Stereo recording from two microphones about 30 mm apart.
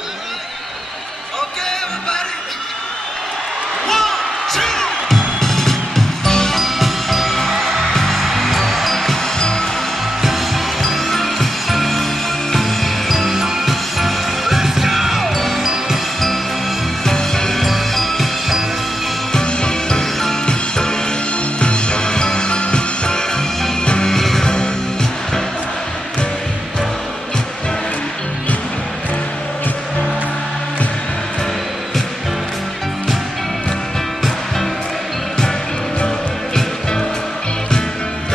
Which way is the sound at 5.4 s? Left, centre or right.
Centre.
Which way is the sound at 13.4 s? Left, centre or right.
Centre.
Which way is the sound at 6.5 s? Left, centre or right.
Centre.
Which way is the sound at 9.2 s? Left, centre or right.
Left.